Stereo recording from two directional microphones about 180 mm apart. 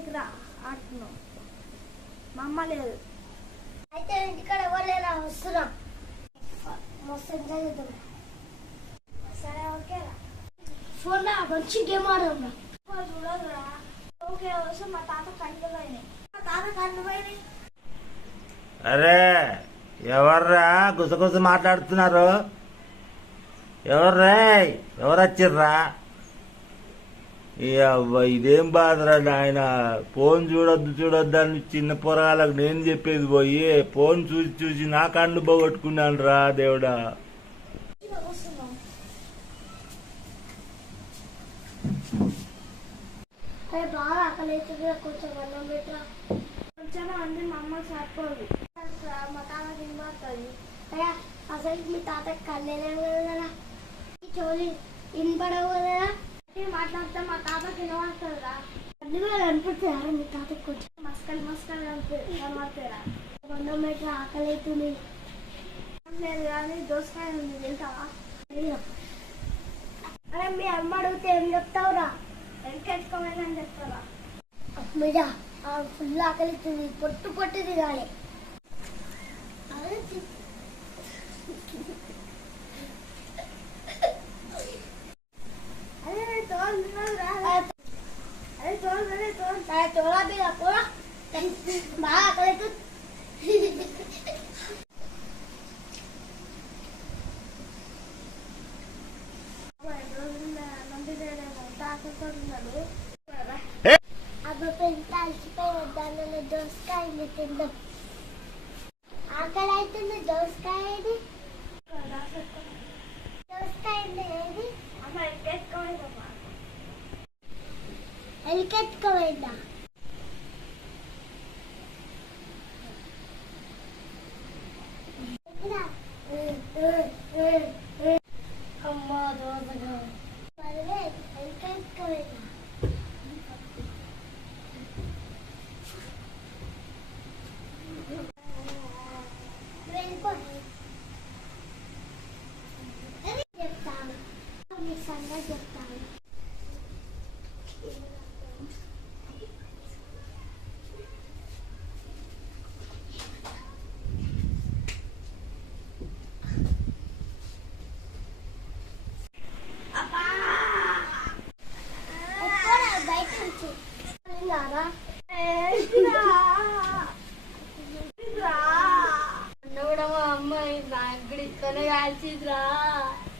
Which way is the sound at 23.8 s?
15° right (ahead or behind).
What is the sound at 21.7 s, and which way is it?
Speech, 15° right (ahead or behind).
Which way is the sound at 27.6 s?
15° right (ahead or behind).